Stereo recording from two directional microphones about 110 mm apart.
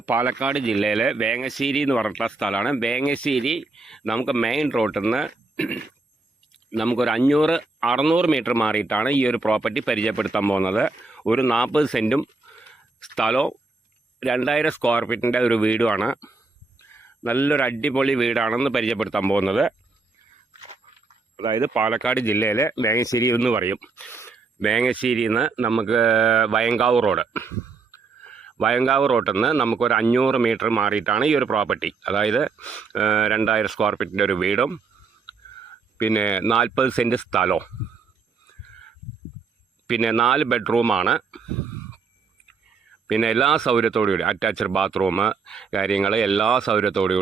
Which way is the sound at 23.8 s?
15° left (ahead or behind).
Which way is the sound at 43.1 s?
Centre (ahead or behind).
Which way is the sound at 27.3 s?
20° left (ahead or behind).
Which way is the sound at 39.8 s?
Centre (ahead or behind).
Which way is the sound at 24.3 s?
5° left (ahead or behind).